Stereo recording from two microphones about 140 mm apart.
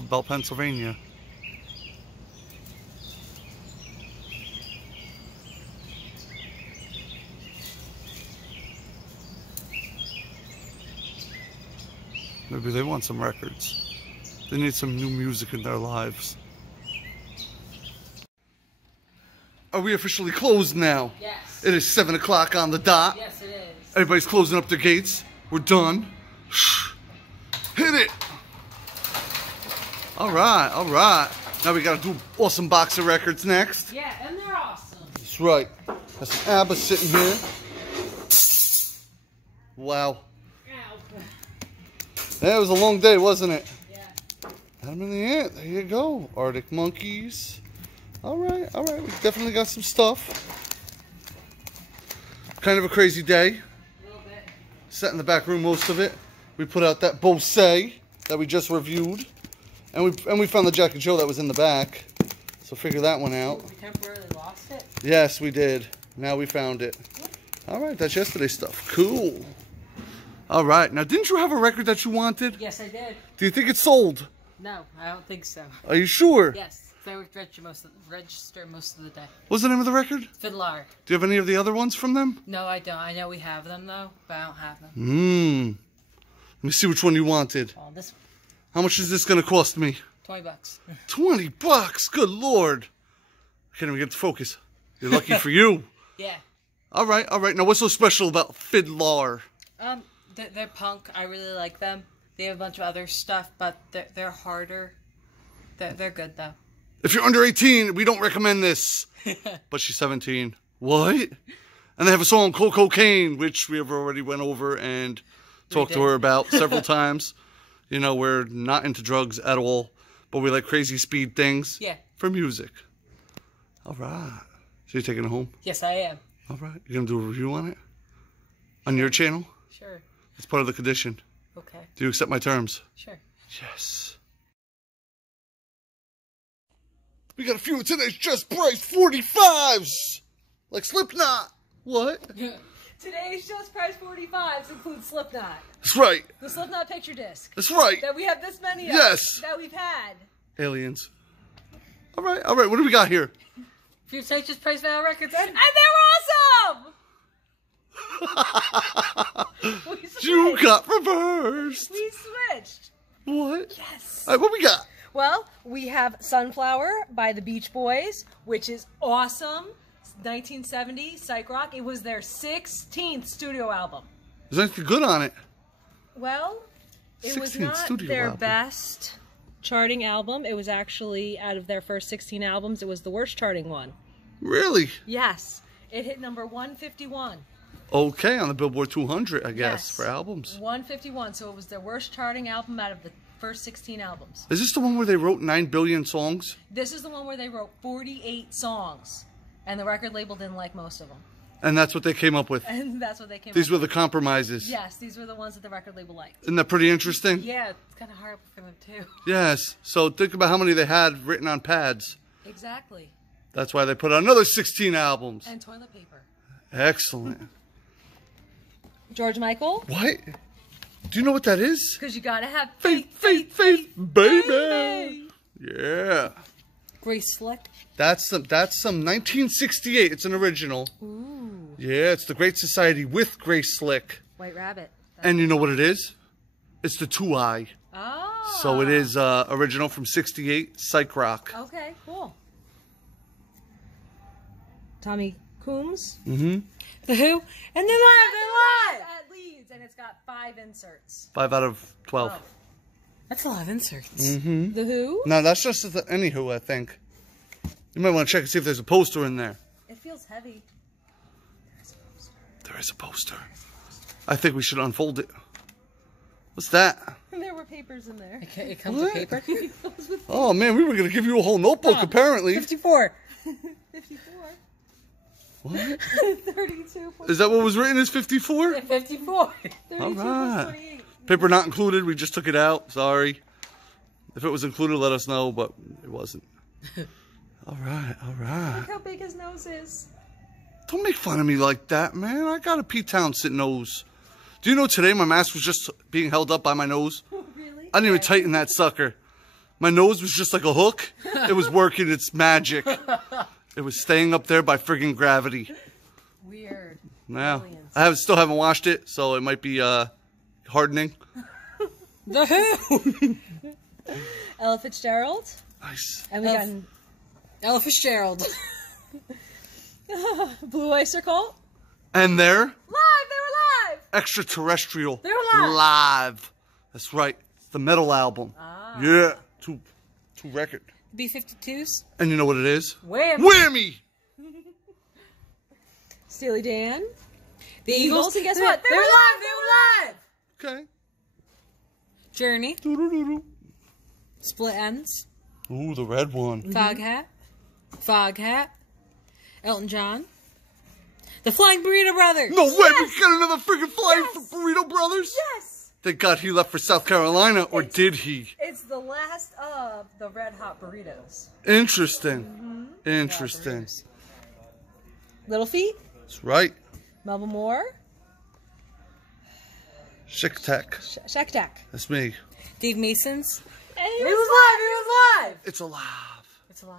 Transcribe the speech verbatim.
Bell, Pennsylvania. Maybe they want some records. They need some new music in their lives. Are we officially closed now? Yes. It is seven o'clock on the dot. Yes, it is. Everybody's closing up their gates. We're done. Hit it. All right, all right. Now we got to do an awesome box of records next. Yeah, and they're awesome. That's right. Got some ABBA sitting here. Wow. Yeah, it was a long day, wasn't it? Yeah. Got them in the air. There you go. Arctic Monkeys. All right, all right. We definitely got some stuff. Kind of a crazy day. A little bit. Sat in the back room most of it. We put out that Bose that we just reviewed. And we and we found the Jack and Jill that was in the back. So figure that one out. We temporarily lost it? Yes, we did. Now we found it. All right, that's yesterday's stuff. Cool. All right. Now, didn't you have a record that you wanted? Yes, I did. Do you think it's sold? No, I don't think so. Are you sure? Yes. They would register most of, register most of the day. What's the name of the record? Fiddler. Do you have any of the other ones from them? No, I don't. I know we have them, though, but I don't have them. Hmm. Let me see which one you wanted. Oh, this one. How much is this going to cost me? twenty bucks. twenty bucks? Good Lord. I can't even get to focus. You're lucky for you. Yeah. All right, all right. Now, what's so special about Fiddler? Um... They're punk. I really like them. They have a bunch of other stuff, but they're, they're harder. They're, they're good, though. If you're under eighteen, we don't recommend this. But she's seventeen. What? And they have a song called Cocaine, which we have already went over and talked to her about several times. You know, we're not into drugs at all, but we like crazy speed things. Yeah. For music. All right. So you're taking it home? Yes, I am. All right. You're going to do a review on it? On your channel? Sure. It's part of the condition. Okay. Do you accept my terms? Sure. Yes. We got a few of today's just priced forty-fives. Like Slipknot. What? Today's just priced forty-fives includes Slipknot. That's right. The Slipknot picture disc. That's right. That we have this many of. Yes. That we've had. Aliens. All right. All right. What do we got here? A few of today's just priced vinyl records. And, and they're awesome! You got reversed. We switched. What? Yes. All right, what we got? Well, we have Sunflower by the Beach Boys, which is awesome. nineteen seventy psych rock. It was their sixteenth studio album. Is anything good on it? Well, it was not their album. best charting album. It was actually, out of their first sixteen albums, it was the worst charting one. Really? Yes. It hit number one fifty-one. Okay, on the Billboard two hundred, I guess, yes. For albums. one fifty-one, so it was their worst charting album out of the first sixteen albums. Is this the one where they wrote nine billion songs? This is the one where they wrote forty-eight songs, and the record label didn't like most of them. And that's what they came up with. And that's what they came these up with. These were the compromises. Yes, these were the ones that the record label liked. Isn't that pretty interesting? Yeah, it's kind of hard for them too. Yes. So think about how many they had written on pads. Exactly. That's why they put out another sixteen albums. And toilet paper. Excellent. George Michael. What? Do you know what that is? Because you gotta have faith, faith, faith, faith, baby. baby. Yeah. Grace Slick. That's some. That's some nineteen sixty-eight. It's an original. Ooh. Yeah, it's the Great Society with Grace Slick. White Rabbit. That's and you know what it is? It's the Two Eye. Oh. So it is uh, original from sixty-eight, Psych Rock. Okay, cool. Tommy Coombs. Mm-hmm. The Who. And they live, they live at Leeds, and it's got five inserts. Five out of twelve. Oh. That's a lot of inserts. Mm-hmm. The Who? No, that's just the, any Who, I think. You might want to check and see if there's a poster in there. It feels heavy. There is a poster. There is a poster. There is a poster. I think we should unfold it. What's that? There were papers in there. It, it comes what? with paper? It comes with paper. Oh, man, we were going to give you a whole notebook, oh, apparently. fifty-four. fifty-four. What? thirty-two. Is that what was written as fifty-four? Yeah, fifty-four. All right. Paper not included. We just took it out. Sorry. If it was included, let us know, but it wasn't. All right, all right. Look how big his nose is. Don't make fun of me like that, man. I got a P-Town sit nose. Do you know today my mask was just being held up by my nose? Really? I didn't even tighten that sucker. My nose was just like a hook. It was working its magic. It was staying up there by friggin' gravity. Weird. Now, I have, still haven't washed it, so it might be uh, hardening. The Who? Ella Fitzgerald. Nice. And we got Ella Fitzgerald. Blue Oyster Cult. And they're live. They were live. Extraterrestrial. They were live. Live. That's right. It's the metal album. Ah. Yeah. Two, two record. B fifty-twos. And you know what it is? Whammy. Whammy. Steely Dan. The, the Eagles. Eagles. And guess what? They, they were live. They were live. Okay. Journey. Doo -doo -doo -doo. Split Ends. Ooh, the red one. Foghat. Foghat. Elton John. The Flying Burrito Brothers. No way, yes. We got another freaking Flying yes. Burrito Brothers? Yes. Thank God he left for South Carolina, or it's, did he? It's the last of the Red Hot Burritos. Interesting. Mm-hmm. Interesting. Yeah, Little Feat. That's right. Melba Moore. Shack Attack. Shack Attack. That's me. Dave Mason's. And he was, was live. He was live. It's alive.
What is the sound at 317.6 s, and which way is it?
Speech, 90° left.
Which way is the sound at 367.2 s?
35° right (ahead or behind).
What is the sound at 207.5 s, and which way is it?
A man's voice, 30° left (ahead or behind).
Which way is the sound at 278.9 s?
40° left (ahead or behind).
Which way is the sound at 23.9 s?
10° right (ahead or behind).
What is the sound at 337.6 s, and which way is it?
Speech, 90° left.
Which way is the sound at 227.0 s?
90° left.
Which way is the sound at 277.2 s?
Centre (ahead or behind).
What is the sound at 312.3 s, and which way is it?
Speech, 90° left.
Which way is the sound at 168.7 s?
30° left (ahead or behind).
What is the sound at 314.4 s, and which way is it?
Speech, 40° right (ahead or behind).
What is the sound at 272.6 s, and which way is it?
Speech, 80° left.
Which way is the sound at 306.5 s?
10° left (ahead or behind).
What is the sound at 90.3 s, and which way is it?
Speech, 90° left.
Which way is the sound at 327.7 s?
20° right (ahead or behind).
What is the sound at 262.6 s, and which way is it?
Speech, 5° right (ahead or behind).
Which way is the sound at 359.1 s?
30° left (ahead or behind).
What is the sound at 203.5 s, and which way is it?
A man's voice, 10° right (ahead or behind).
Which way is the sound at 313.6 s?
45° right (ahead or behind).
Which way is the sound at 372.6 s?
90° left.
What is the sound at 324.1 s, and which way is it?
A man's voice, centre (ahead or behind).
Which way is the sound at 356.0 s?
10° right (ahead or behind).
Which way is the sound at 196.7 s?
30° left (ahead or behind).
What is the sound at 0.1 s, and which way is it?
Speech, centre (ahead or behind).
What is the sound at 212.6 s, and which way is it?
Speech, 25° left (ahead or behind).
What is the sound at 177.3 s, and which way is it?
Speech, 5° right (ahead or behind).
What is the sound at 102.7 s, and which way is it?
Speech, 45° left (ahead or behind).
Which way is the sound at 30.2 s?
5° right (ahead or behind).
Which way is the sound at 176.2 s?
25° left (ahead or behind).